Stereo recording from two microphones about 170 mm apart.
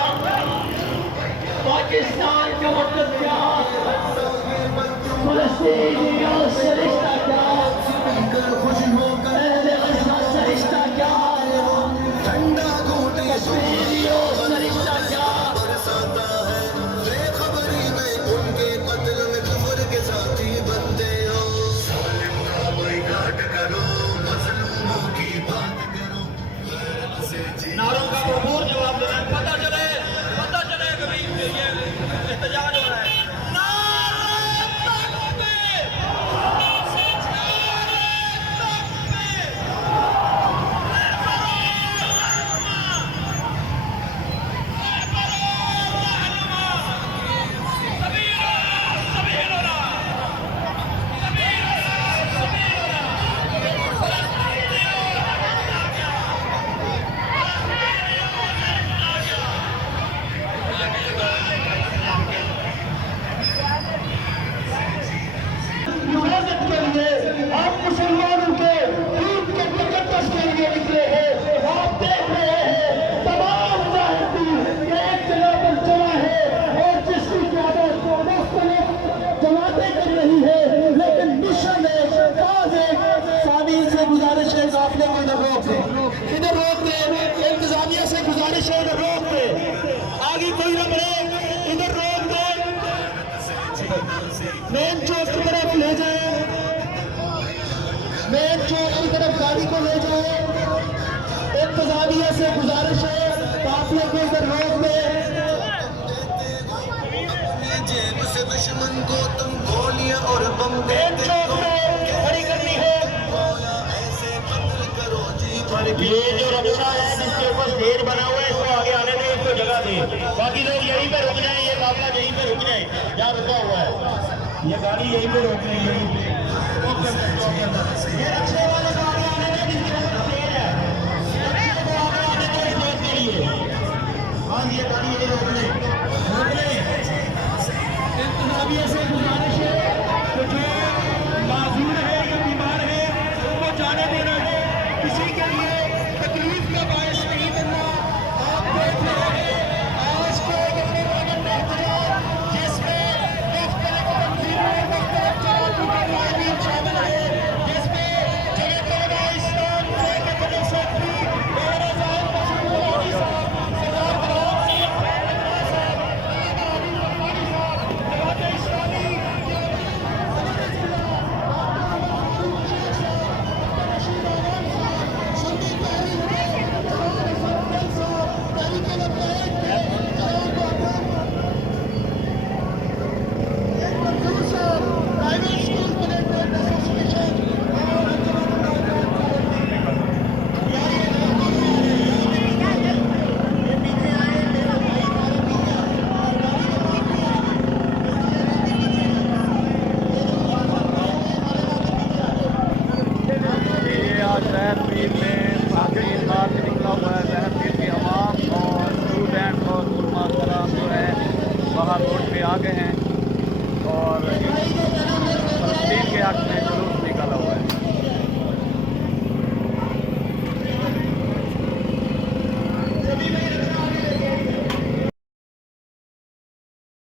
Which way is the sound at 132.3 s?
15° right (ahead or behind).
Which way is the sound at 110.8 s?
40° right (ahead or behind).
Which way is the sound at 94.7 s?
40° right (ahead or behind).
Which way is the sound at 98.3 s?
55° right (ahead or behind).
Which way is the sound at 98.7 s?
35° right (ahead or behind).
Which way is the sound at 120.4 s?
45° right (ahead or behind).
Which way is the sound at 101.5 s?
15° right (ahead or behind).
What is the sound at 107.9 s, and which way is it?
Music, 90° right.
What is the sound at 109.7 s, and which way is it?
Music, 15° right (ahead or behind).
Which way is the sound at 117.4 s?
45° right (ahead or behind).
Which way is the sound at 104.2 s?
15° right (ahead or behind).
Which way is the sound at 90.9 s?
45° right (ahead or behind).